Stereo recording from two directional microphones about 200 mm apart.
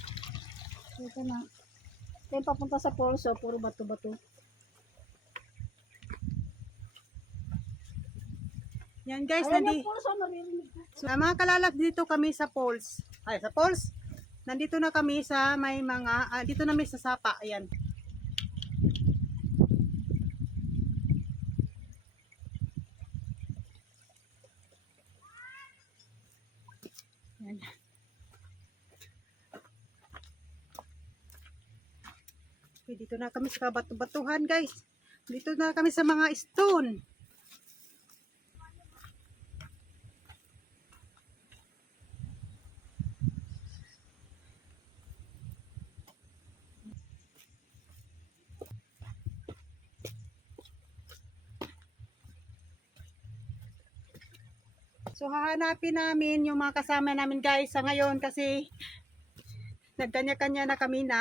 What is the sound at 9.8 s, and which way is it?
Speech, 25° left (ahead or behind).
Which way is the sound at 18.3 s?
5° left (ahead or behind).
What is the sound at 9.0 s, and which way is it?
Speech, centre (ahead or behind).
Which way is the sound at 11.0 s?
Centre (ahead or behind).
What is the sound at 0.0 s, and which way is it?
Water, 25° left (ahead or behind).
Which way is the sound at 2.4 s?
25° left (ahead or behind).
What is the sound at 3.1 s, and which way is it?
Speech, 45° left (ahead or behind).